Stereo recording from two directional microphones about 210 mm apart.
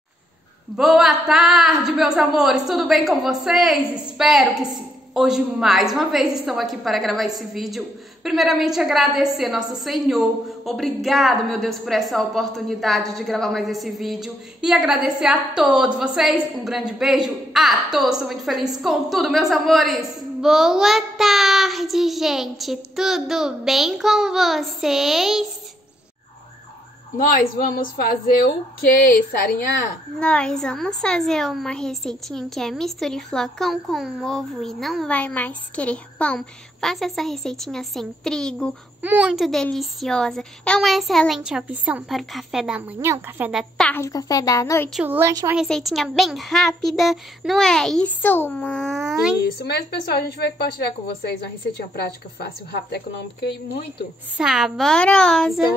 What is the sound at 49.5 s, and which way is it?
A woman's voice, 50° left (ahead or behind).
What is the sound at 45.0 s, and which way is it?
Speech, 10° right (ahead or behind).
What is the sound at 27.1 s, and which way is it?
A woman's voice, 40° left (ahead or behind).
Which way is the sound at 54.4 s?
5° right (ahead or behind).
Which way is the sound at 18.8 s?
Centre (ahead or behind).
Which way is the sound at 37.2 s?
Centre (ahead or behind).